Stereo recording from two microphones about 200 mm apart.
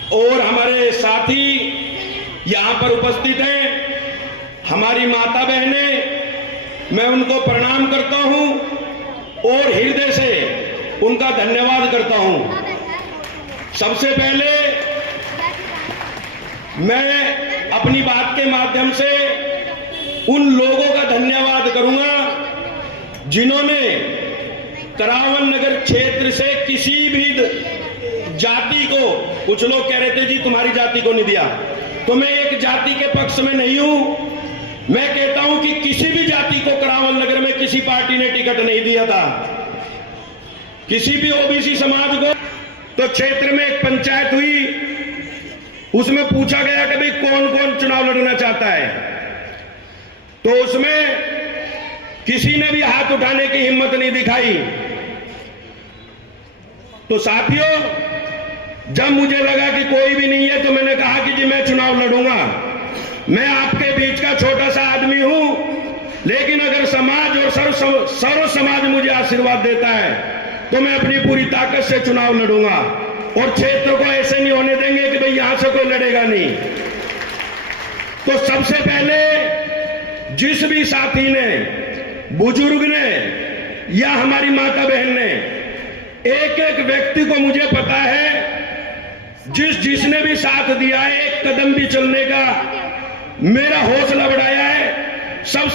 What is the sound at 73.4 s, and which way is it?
A man's voice, 55° right (ahead or behind).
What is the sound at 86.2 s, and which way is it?
A man's voice, 55° right (ahead or behind).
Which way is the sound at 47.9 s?
55° right (ahead or behind).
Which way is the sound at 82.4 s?
55° right (ahead or behind).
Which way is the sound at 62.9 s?
55° right (ahead or behind).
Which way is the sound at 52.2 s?
55° right (ahead or behind).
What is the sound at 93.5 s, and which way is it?
A man's voice, 55° right (ahead or behind).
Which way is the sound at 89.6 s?
55° right (ahead or behind).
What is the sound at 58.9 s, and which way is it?
A man's voice, 55° right (ahead or behind).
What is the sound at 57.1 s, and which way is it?
A man's voice, 55° right (ahead or behind).